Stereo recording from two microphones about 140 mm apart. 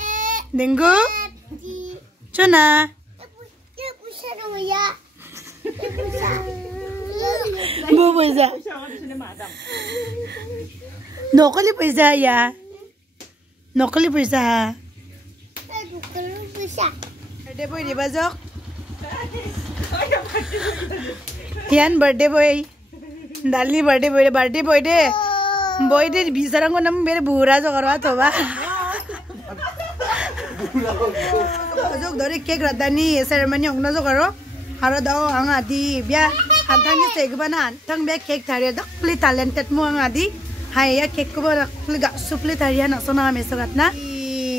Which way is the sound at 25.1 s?
35° left (ahead or behind).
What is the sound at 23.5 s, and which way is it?
Speech, 5° right (ahead or behind).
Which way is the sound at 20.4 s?
5° right (ahead or behind).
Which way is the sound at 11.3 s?
25° right (ahead or behind).